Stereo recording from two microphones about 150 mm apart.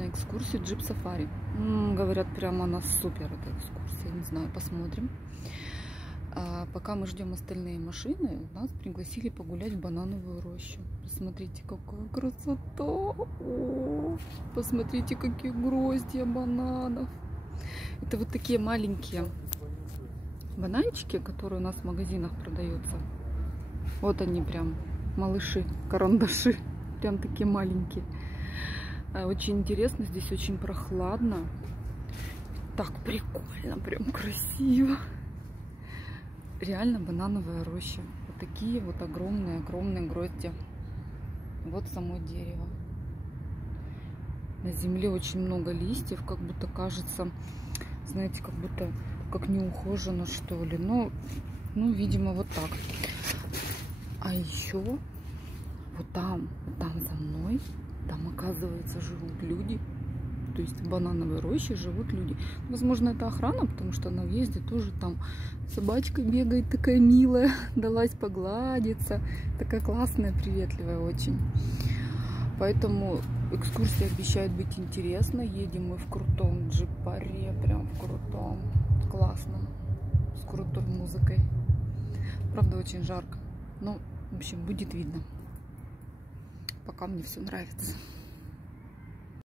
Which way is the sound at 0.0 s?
5° right (ahead or behind).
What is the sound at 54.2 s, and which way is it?
Speech, 20° right (ahead or behind).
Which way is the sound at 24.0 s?
10° right (ahead or behind).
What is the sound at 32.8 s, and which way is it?
Speech, 10° right (ahead or behind).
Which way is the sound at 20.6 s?
10° right (ahead or behind).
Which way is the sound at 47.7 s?
15° right (ahead or behind).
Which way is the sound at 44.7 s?
20° right (ahead or behind).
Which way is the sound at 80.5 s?
15° right (ahead or behind).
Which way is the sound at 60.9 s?
15° right (ahead or behind).